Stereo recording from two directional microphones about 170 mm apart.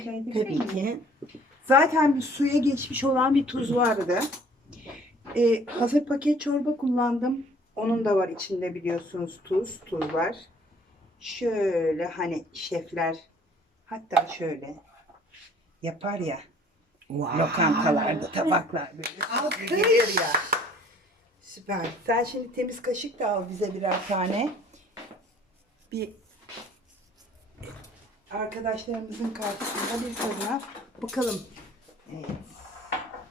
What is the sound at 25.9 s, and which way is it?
Speech, 70° right (ahead or behind).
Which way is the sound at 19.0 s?
70° right (ahead or behind).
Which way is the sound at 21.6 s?
60° right (ahead or behind).